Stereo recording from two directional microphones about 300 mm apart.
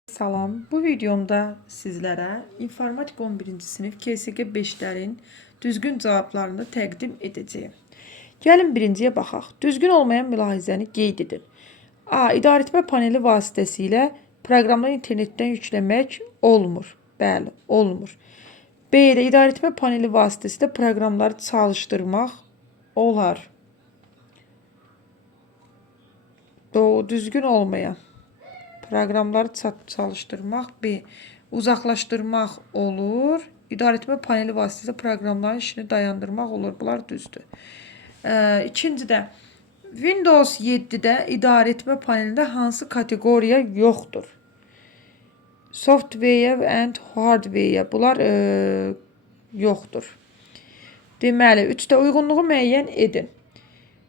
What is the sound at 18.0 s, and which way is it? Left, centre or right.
Speech, left.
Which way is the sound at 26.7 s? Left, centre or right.
Left.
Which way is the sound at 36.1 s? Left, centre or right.
Left.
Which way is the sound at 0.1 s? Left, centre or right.
Left.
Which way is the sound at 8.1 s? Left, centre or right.
Left.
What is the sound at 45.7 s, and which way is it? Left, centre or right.
Speech, left.